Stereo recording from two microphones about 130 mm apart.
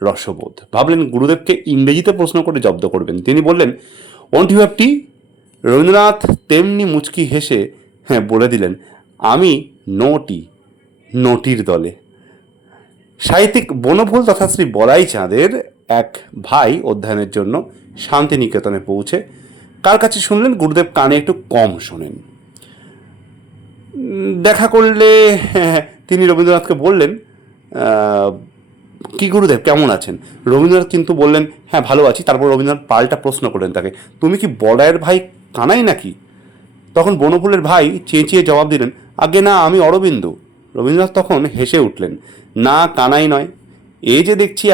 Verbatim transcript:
রসবোধ। ভাবলেন গুরুদেবকে ইংরেজিতে প্রশ্ন করে জব্দ করবেন। তিনি বললেন, want you have tea? Rabindranath তেমনি মুচকি হেসে হ্যাঁ বলে দিলেন, আমি নো টি, নোটির দলে। সাহিত্যিক বনফুল তথা শ্রী বলাই চাঁদের এক ভাই অধ্যয়নের জন্য শান্তিনিকেতনে পৌঁছে কার কাছে শুনলেন গুরুদেব কানে একটু কম শোনেন। দেখা করলে তিনি রবীন্দ্রনাথকে বললেন, কি গুরুদেব কেমন আছেন? রবীন্দ্রনাথ কিন্তু বললেন, হ্যাঁ ভালো আছি। তারপর রবীন্দ্রনাথ পাল্টা প্রশ্ন করলেন তাকে, তুমি কি বলাইয়ের ভাই কানাই নাকি? তখন বনফুলের ভাই চেঁচিয়ে জবাব দিলেন, আগে না, আমি অরবিন্দু। রবীন্দ্রনাথ তখন হেসে উঠলেন, না কানাই নয়, এই যে দেখছি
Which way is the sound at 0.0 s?
30° right (ahead or behind).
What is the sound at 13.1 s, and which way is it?
Speech, 30° right (ahead or behind).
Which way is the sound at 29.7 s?
25° right (ahead or behind).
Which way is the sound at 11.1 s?
25° right (ahead or behind).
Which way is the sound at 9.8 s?
25° right (ahead or behind).